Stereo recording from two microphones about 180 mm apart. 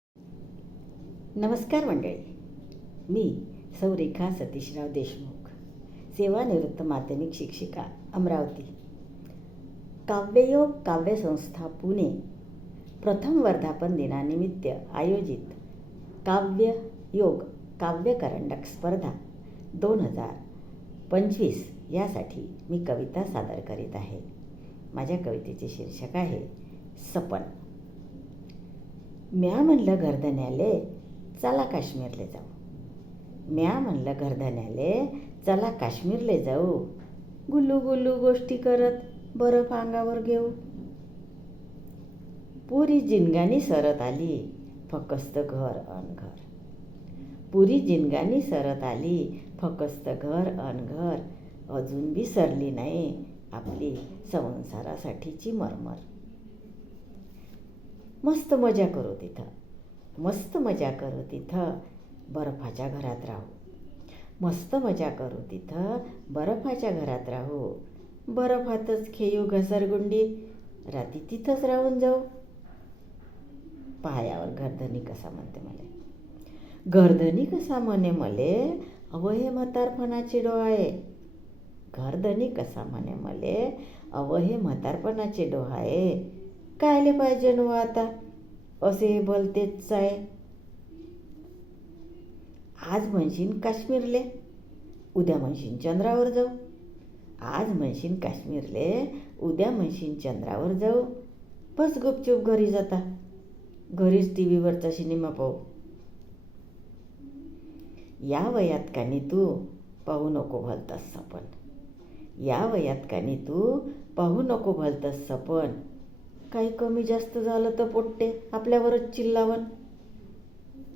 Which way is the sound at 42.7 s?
5° right (ahead or behind).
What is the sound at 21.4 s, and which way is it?
A woman's voice, 5° right (ahead or behind).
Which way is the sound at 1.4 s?
5° right (ahead or behind).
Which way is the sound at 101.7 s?
5° right (ahead or behind).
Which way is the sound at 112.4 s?
5° right (ahead or behind).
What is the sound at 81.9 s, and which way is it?
A woman's voice, 5° right (ahead or behind).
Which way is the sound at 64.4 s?
5° right (ahead or behind).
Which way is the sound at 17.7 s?
5° right (ahead or behind).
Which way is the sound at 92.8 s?
5° right (ahead or behind).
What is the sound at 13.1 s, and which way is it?
A woman's voice, 5° right (ahead or behind).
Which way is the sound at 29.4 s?
5° right (ahead or behind).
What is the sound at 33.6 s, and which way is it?
A woman's voice, 5° right (ahead or behind).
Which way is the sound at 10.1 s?
10° right (ahead or behind).